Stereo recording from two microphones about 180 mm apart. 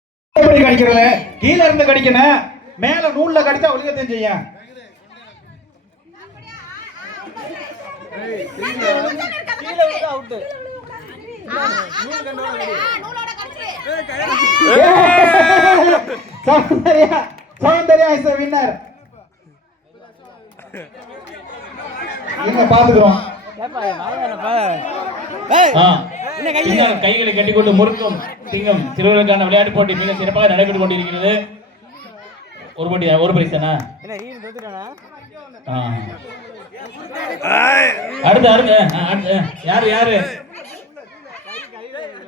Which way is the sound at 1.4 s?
30° left (ahead or behind).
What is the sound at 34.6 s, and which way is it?
A man's voice, 20° right (ahead or behind).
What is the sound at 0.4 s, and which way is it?
Speech, 40° left (ahead or behind).